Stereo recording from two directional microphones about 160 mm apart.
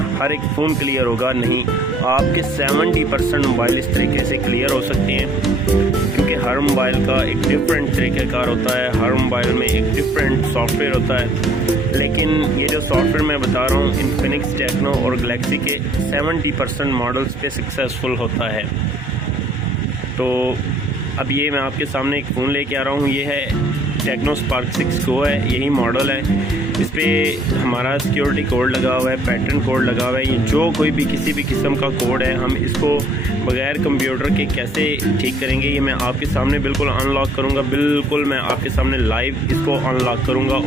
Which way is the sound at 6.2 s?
15° right (ahead or behind).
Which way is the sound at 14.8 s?
15° right (ahead or behind).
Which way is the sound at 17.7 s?
5° right (ahead or behind).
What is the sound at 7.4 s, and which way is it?
Speech, centre (ahead or behind).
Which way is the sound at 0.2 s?
20° right (ahead or behind).